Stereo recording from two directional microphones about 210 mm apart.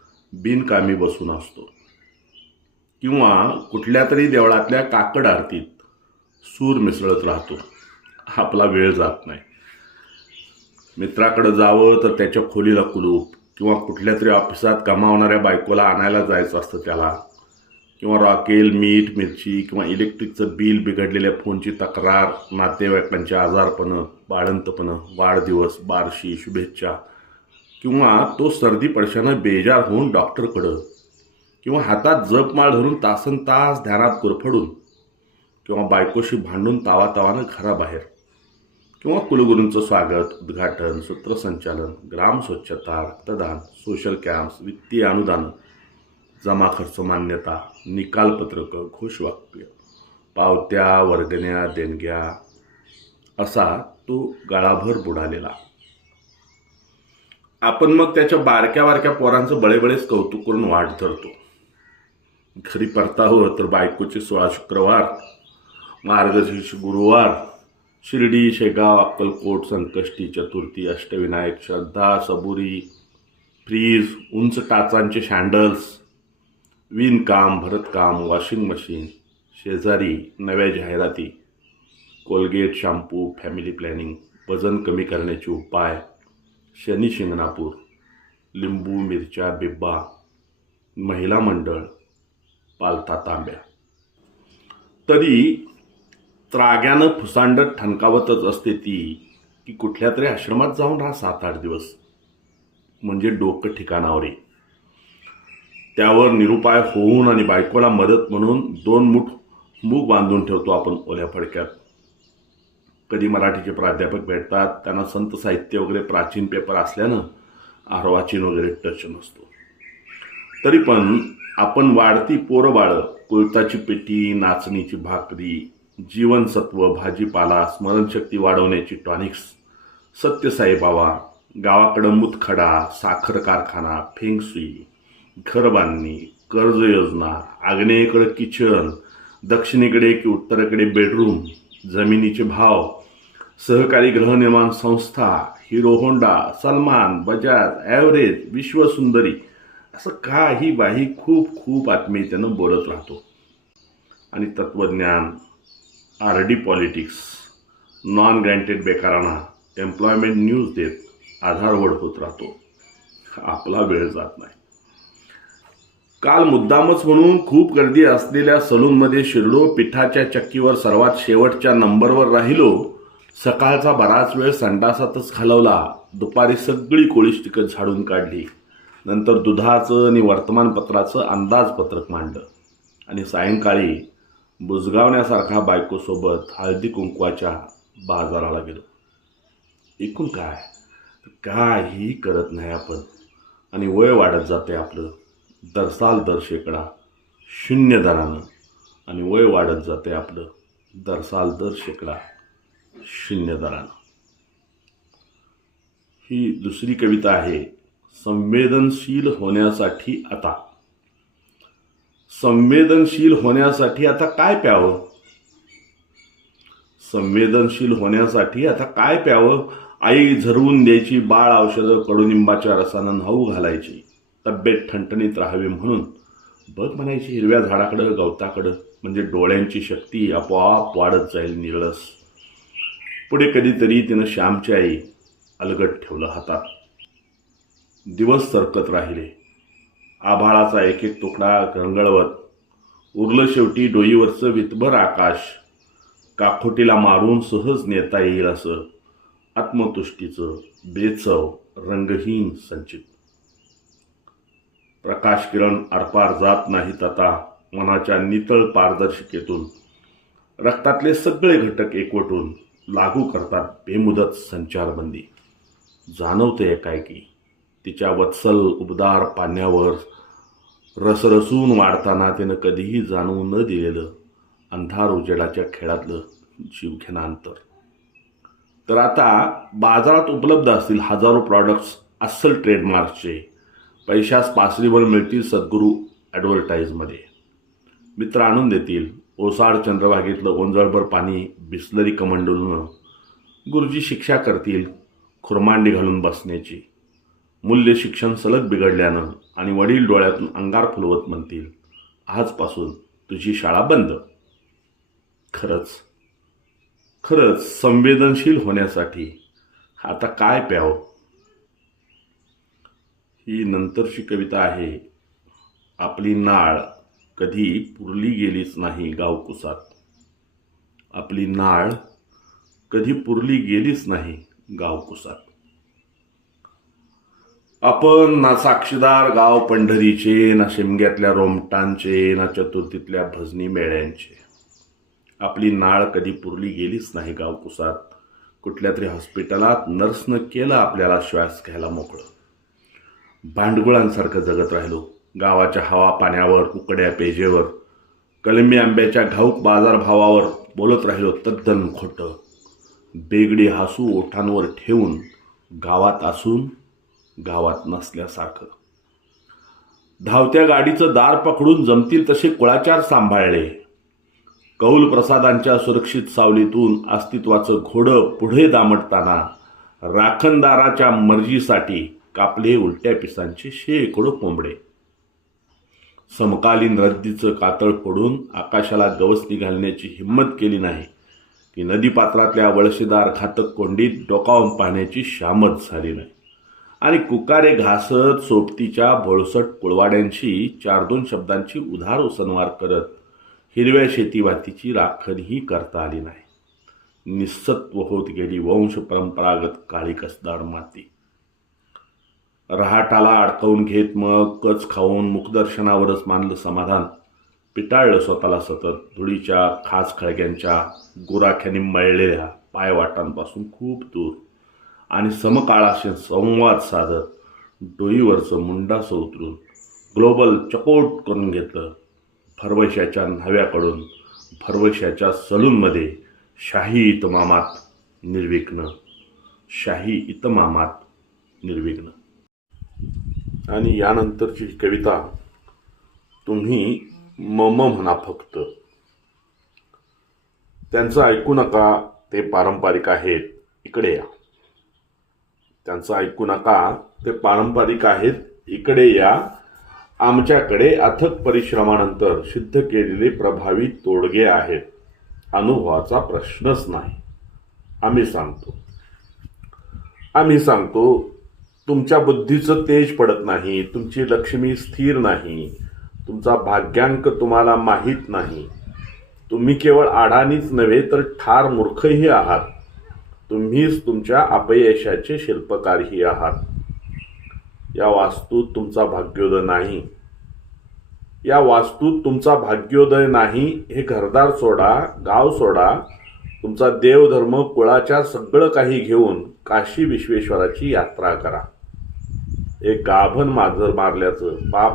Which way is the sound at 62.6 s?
50° right (ahead or behind).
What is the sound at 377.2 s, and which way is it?
Speech, 35° right (ahead or behind).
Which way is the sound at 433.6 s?
20° right (ahead or behind).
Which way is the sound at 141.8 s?
40° right (ahead or behind).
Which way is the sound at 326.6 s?
40° right (ahead or behind).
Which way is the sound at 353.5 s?
35° right (ahead or behind).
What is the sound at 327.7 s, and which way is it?
Speech, 35° right (ahead or behind).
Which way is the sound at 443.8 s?
20° right (ahead or behind).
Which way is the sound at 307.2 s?
40° right (ahead or behind).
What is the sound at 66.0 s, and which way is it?
Speech, 50° right (ahead or behind).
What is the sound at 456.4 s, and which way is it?
Speech, 40° right (ahead or behind).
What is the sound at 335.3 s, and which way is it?
Speech, 40° right (ahead or behind).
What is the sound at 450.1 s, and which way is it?
Speech, 40° right (ahead or behind).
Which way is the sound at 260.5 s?
40° right (ahead or behind).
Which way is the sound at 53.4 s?
50° right (ahead or behind).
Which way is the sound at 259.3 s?
40° right (ahead or behind).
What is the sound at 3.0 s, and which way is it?
Speech, 45° right (ahead or behind).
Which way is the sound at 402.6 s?
35° right (ahead or behind).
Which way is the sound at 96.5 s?
40° right (ahead or behind).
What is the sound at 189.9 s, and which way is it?
Speech, 35° right (ahead or behind).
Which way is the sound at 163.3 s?
40° right (ahead or behind).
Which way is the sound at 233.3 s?
35° right (ahead or behind).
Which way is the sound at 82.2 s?
40° right (ahead or behind).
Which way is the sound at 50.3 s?
45° right (ahead or behind).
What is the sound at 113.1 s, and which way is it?
Speech, 40° right (ahead or behind).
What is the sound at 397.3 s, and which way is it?
Speech, 35° right (ahead or behind).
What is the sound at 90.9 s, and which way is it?
Speech, 40° right (ahead or behind).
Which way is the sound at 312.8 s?
40° right (ahead or behind).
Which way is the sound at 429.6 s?
40° right (ahead or behind).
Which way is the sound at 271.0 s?
40° right (ahead or behind).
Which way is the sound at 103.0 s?
40° right (ahead or behind).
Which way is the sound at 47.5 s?
50° right (ahead or behind).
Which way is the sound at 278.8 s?
40° right (ahead or behind).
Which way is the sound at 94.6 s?
40° right (ahead or behind).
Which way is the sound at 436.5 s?
20° right (ahead or behind).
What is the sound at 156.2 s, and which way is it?
Speech, 40° right (ahead or behind).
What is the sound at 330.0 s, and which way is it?
Speech, 40° right (ahead or behind).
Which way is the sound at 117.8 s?
40° right (ahead or behind).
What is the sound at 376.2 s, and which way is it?
A man's voice, 35° right (ahead or behind).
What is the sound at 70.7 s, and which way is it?
Speech, 40° right (ahead or behind).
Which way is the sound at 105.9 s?
40° right (ahead or behind).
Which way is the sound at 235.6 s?
40° right (ahead or behind).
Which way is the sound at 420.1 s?
35° right (ahead or behind).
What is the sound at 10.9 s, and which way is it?
Speech, 45° right (ahead or behind).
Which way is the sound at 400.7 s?
40° right (ahead or behind).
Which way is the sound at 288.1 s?
40° right (ahead or behind).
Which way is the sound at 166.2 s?
45° right (ahead or behind).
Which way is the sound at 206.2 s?
35° right (ahead or behind).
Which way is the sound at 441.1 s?
25° right (ahead or behind).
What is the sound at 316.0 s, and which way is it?
Speech, 40° right (ahead or behind).